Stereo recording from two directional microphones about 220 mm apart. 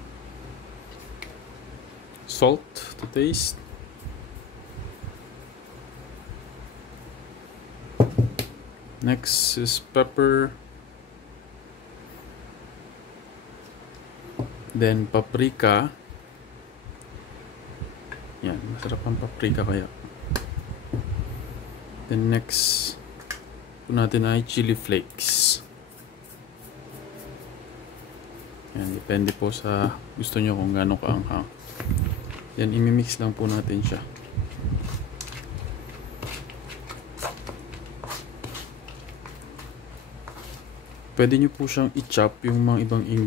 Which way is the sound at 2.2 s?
50° left (ahead or behind).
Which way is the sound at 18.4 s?
50° left (ahead or behind).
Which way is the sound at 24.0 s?
50° left (ahead or behind).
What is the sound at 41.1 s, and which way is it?
Speech, 45° left (ahead or behind).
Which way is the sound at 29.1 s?
50° left (ahead or behind).